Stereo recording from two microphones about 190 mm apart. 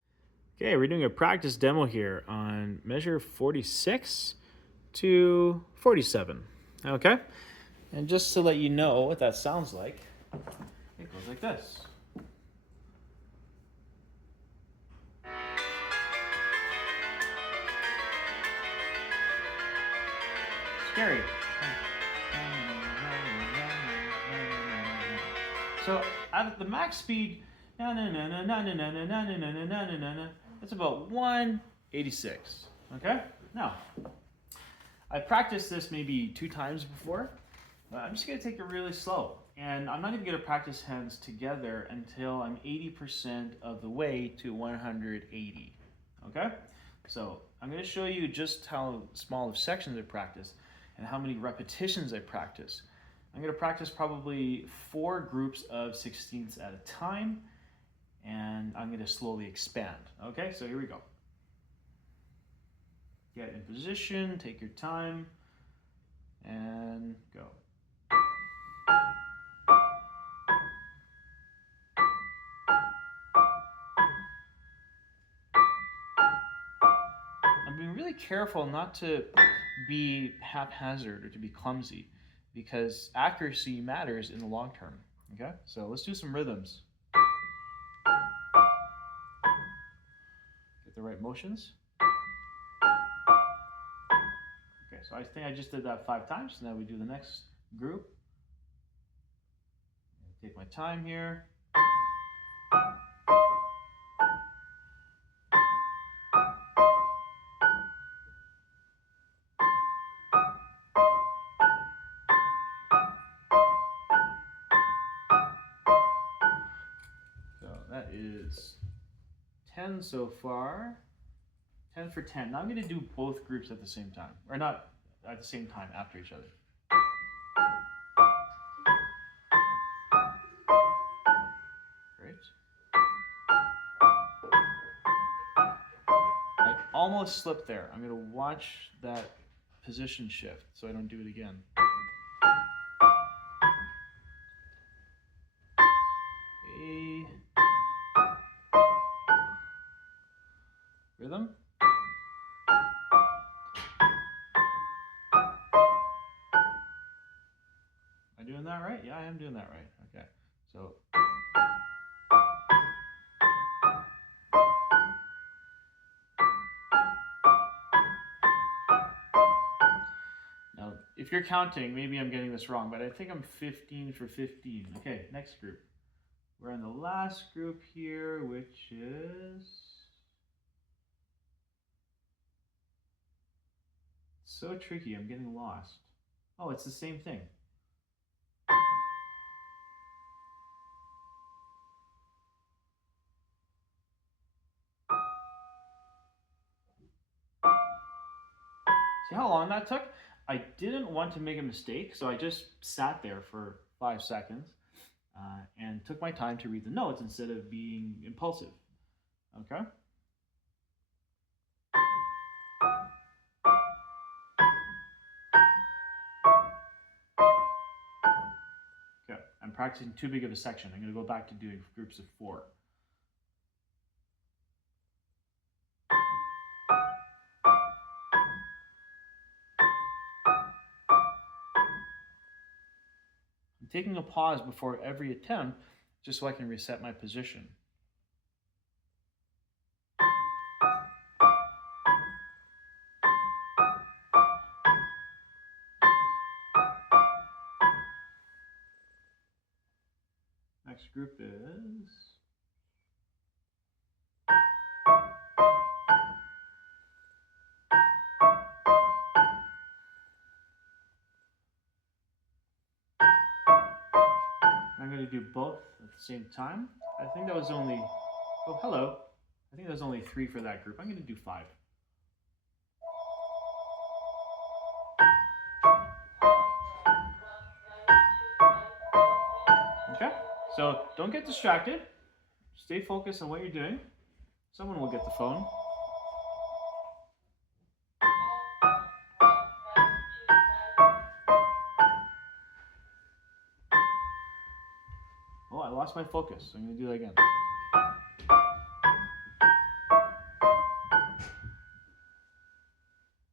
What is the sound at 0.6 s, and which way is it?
Speech, 5° right (ahead or behind).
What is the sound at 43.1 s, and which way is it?
Speech, 5° right (ahead or behind).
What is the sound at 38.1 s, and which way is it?
Speech, 5° right (ahead or behind).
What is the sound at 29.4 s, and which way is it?
Speech, 10° right (ahead or behind).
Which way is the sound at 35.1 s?
5° right (ahead or behind).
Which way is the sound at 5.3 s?
Centre (ahead or behind).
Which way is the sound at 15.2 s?
5° right (ahead or behind).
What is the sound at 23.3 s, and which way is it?
Music, 5° right (ahead or behind).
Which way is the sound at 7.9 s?
25° right (ahead or behind).